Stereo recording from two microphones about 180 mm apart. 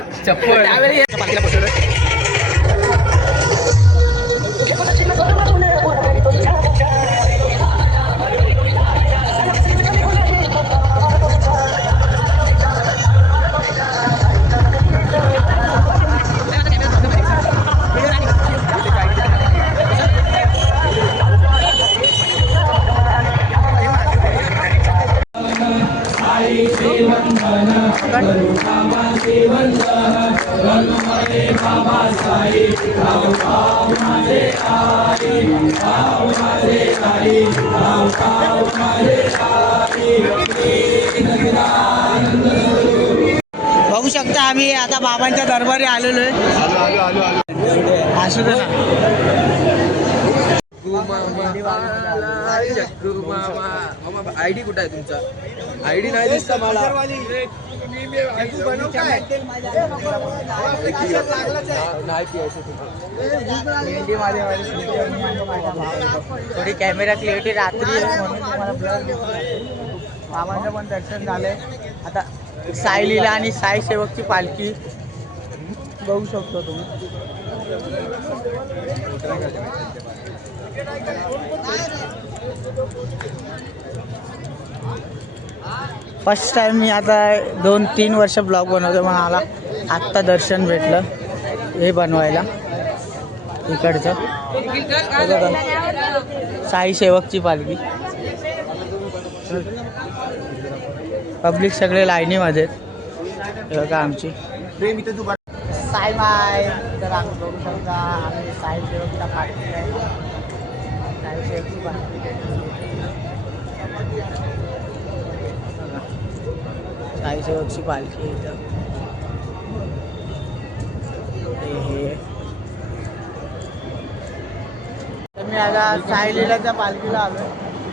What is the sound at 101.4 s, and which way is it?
Speech, 5° left (ahead or behind).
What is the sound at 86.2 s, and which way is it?
A man's voice, 10° left (ahead or behind).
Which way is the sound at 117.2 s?
5° left (ahead or behind).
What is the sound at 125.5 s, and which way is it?
Speech, 10° right (ahead or behind).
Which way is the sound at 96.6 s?
10° right (ahead or behind).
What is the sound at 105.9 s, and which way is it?
A woman's voice, 10° right (ahead or behind).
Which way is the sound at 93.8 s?
10° left (ahead or behind).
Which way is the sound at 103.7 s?
Centre (ahead or behind).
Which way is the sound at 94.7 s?
70° left (ahead or behind).